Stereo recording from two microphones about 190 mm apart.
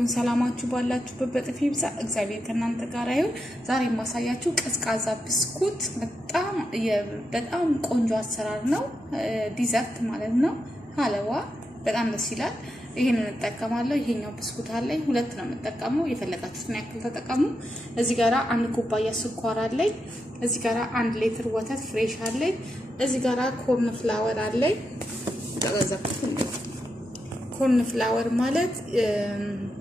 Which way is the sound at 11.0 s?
Centre (ahead or behind).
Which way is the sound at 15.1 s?
Centre (ahead or behind).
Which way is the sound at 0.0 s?
Centre (ahead or behind).